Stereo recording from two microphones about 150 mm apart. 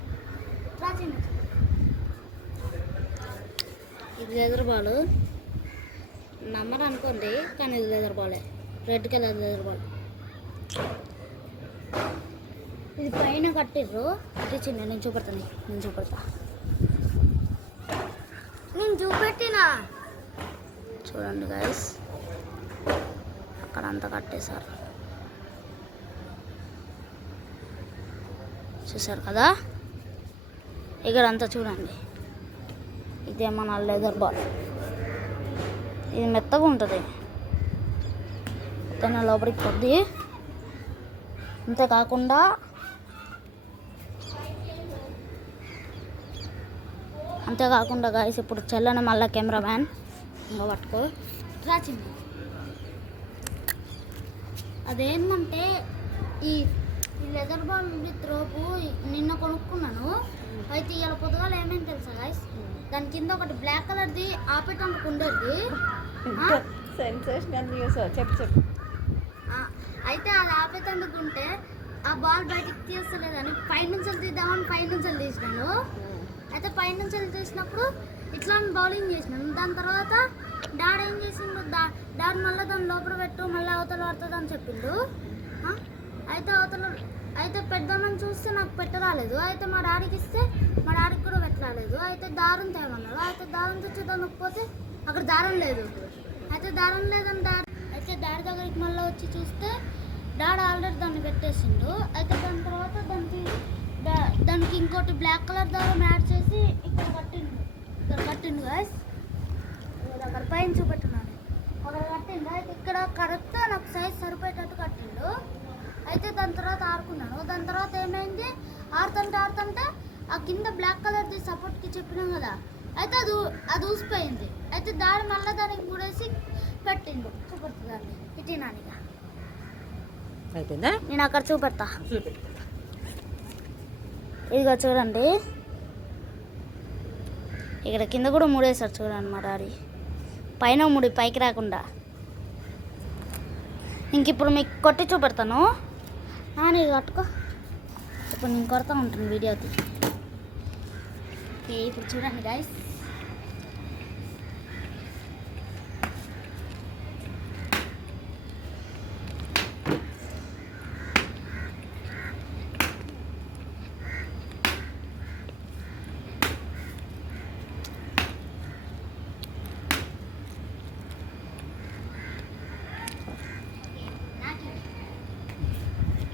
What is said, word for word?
ఇది leather ball. నమ్మరు అనుకోండి, కానీ ఇది లెదర్ బాలే, రెడ్ కలర్ లెదర్ బాల్. ఇది పైన కట్టిర్రు. ఇది చిన్న నేను చూపెడతాను, నేను చూపెడతా నేను చూపెట్టినా చూడండి గైస్, అక్కడ అంతా కట్టేశారు. చూసారు కదా, ఇక్కడ అంతా చూడండి. ఇదేమో నా లెదర్ బాల్. ఇది మెత్తగా ఉంటుంది, మొత్తం లోపలికి కొద్ది. అంతేకాకుండా అంతేకాకుండా గాయస్ ఇప్పుడు చెల్లని మళ్ళీ కెమెరామ్యాన్ ఇంకా పట్టుకో రాచింది. అదేంటంటే ఈ లెదర్ బాల్ త్రోపు నిన్న కొనుక్కున్నాను. అయితే ఇలా పొద్దుగాల ఏమేమి తెలుసా గాయస్, దాని కింద ఒకటి బ్లాక్ కలర్ది ఆపేటానికి ఉండేది. చెప్పు చెప్పు అయితే అది ఆపేటానికి ఉంటే ఆ బాల్ బయటికి తీస్తలేదని పైనుంచి తీద్దామని పైనుంచి తీసినాను. అయితే పైనుంచి తీసినప్పుడు ఇట్లా బౌలింగ్ చేసినాను. దాని తర్వాత డాడీ ఏం చేసిండు, డా డాడీ మళ్ళీ దాని లోపల పెట్టు, మళ్ళీ అవతల పడుతుంది అని చెప్పిండు. అయితే అవతల అయితే పెద్దామని చూస్తే నాకు పెట్టరాలేదు. అయితే మా డాడీకి ఇస్తే మా డాడీకి కూడా పెట్టరాలేదు. అయితే దారం తేమన్నాడు. అయితే దారం తెచ్చి దానిపోతే అక్కడ దారం లేదు. అయితే దారం లేదని డాడీ అయితే డాడీ దగ్గరికి మళ్ళీ వచ్చి చూస్తే డాడీ ఆల్రెడీ దాన్ని పెట్టేసిండు. అయితే దాని తర్వాత దానికి దానికి ఇంకోటి బ్లాక్ కలర్ దారం యాడ్ చేసి ఇక్కడ కట్టిండు. ఇక్కడ కట్టిండు గాయస్, అక్కడ పైన చూపెట్టున్నాను. అక్కడ కట్టిండు. అయితే ఇక్కడ కరెక్ట్గా నాకు సైజ్ సరిపోయేటట్టు కట్టిండు. అయితే దాని తర్వాత ఆడుకున్నాను. దాని తర్వాత ఏమైంది, ఆడుతుంటే ఆడుతుంటే ఆ కింద బ్లాక్ కలర్ది సపోర్ట్కి చెప్పినాం కదా, అయితే అది అది ఊసిపోయింది. అయితే దాడి మళ్ళీ దానికి ముడేసి పెట్టిండు. చూపెడుతుందండి ఇటీనానిగా అయిపోయిందా, నేను అక్కడ చూపెడతా. ఇదిగో చూడండి, ఇక్కడ కింద కూడా ముడేశారు చూడండి మా డాడీ, పైన ముడి పైకి రాకుండా. ఇంక ఇప్పుడు మీకు కొట్టి చూపెడతాను. నాని కట్టుకో, ఇప్పుడు నేను కొడతా ఉంటాను వీడియోకి. ఇప్పుడు చూడండి గైస్,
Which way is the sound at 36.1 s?
15° left (ahead or behind).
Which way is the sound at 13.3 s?
50° left (ahead or behind).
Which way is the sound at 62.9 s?
20° left (ahead or behind).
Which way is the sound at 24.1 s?
5° right (ahead or behind).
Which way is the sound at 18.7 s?
15° right (ahead or behind).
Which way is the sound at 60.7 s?
20° left (ahead or behind).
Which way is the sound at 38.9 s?
5° left (ahead or behind).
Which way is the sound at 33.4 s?
15° left (ahead or behind).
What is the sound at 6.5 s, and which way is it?
A woman's voice, 80° left.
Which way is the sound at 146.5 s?
40° left (ahead or behind).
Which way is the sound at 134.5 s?
10° left (ahead or behind).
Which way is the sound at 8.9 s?
75° left (ahead or behind).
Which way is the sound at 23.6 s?
10° right (ahead or behind).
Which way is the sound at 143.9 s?
5° left (ahead or behind).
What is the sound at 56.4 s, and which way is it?
A woman's voice, 20° left (ahead or behind).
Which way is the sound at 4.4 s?
70° left (ahead or behind).